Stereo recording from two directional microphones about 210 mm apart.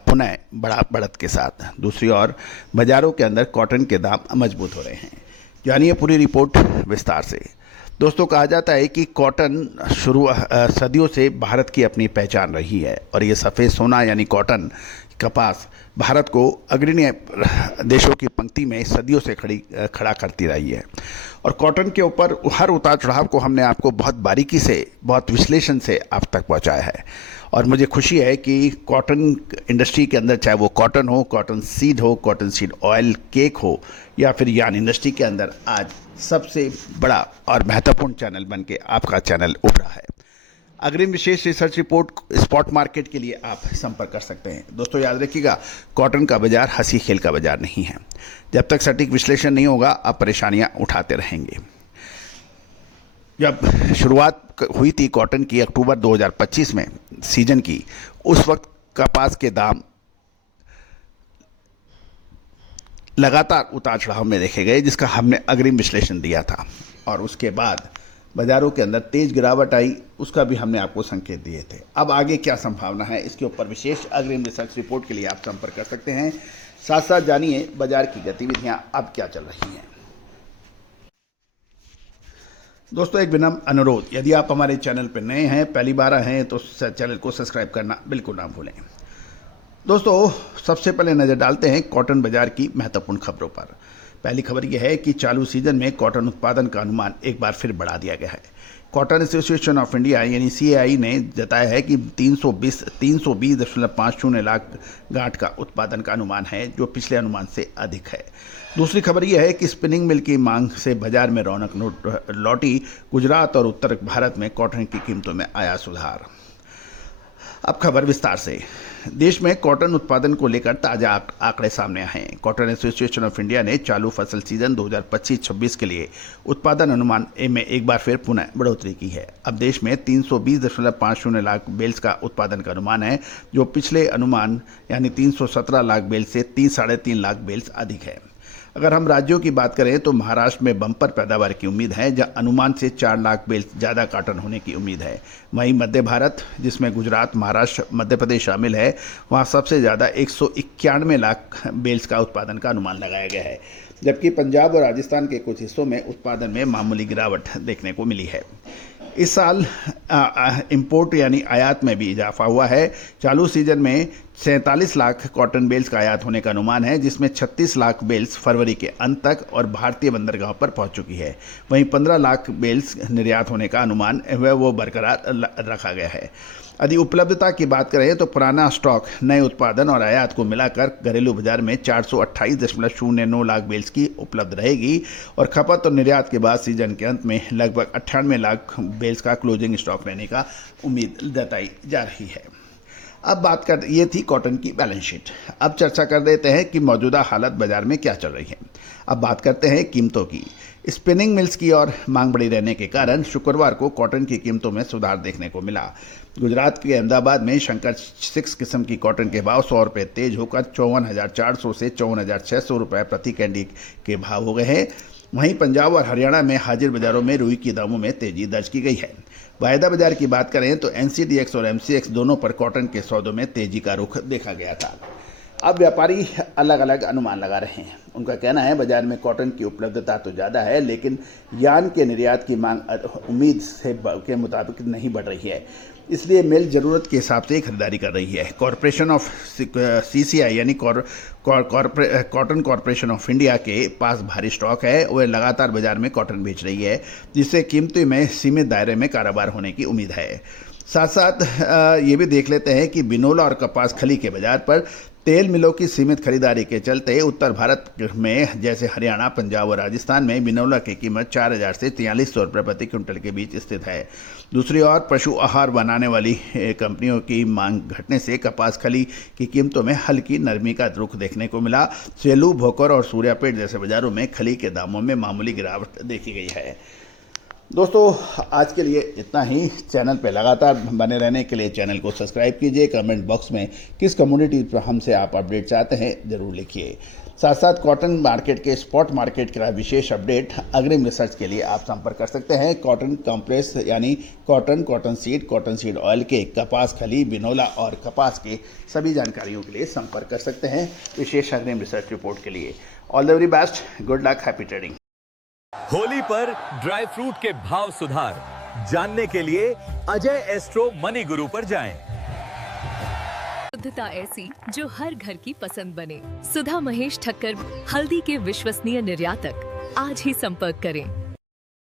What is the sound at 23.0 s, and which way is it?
Speech, 55° left (ahead or behind).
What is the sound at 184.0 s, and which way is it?
Speech, 40° left (ahead or behind).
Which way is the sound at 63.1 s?
55° left (ahead or behind).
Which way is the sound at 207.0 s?
40° left (ahead or behind).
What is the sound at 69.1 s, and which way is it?
A man's voice, 30° left (ahead or behind).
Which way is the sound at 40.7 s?
60° left (ahead or behind).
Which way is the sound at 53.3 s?
50° left (ahead or behind).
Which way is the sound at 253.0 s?
40° left (ahead or behind).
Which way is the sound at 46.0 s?
55° left (ahead or behind).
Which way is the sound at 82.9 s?
45° left (ahead or behind).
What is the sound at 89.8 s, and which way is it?
A man's voice, 40° left (ahead or behind).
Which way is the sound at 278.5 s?
15° left (ahead or behind).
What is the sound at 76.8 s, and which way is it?
A man's voice, 5° left (ahead or behind).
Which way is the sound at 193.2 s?
40° left (ahead or behind).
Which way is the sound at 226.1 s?
20° left (ahead or behind).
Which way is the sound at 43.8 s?
30° left (ahead or behind).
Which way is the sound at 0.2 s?
55° left (ahead or behind).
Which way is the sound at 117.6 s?
45° left (ahead or behind).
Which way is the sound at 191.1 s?
25° left (ahead or behind).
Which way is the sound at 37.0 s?
55° left (ahead or behind).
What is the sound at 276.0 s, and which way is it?
Speech, 35° left (ahead or behind).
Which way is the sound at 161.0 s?
45° left (ahead or behind).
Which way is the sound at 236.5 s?
30° left (ahead or behind).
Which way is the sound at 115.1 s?
45° left (ahead or behind).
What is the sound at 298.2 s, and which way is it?
Speech, 25° left (ahead or behind).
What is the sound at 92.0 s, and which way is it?
A man's voice, 45° left (ahead or behind).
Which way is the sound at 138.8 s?
45° left (ahead or behind).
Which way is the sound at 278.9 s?
30° left (ahead or behind).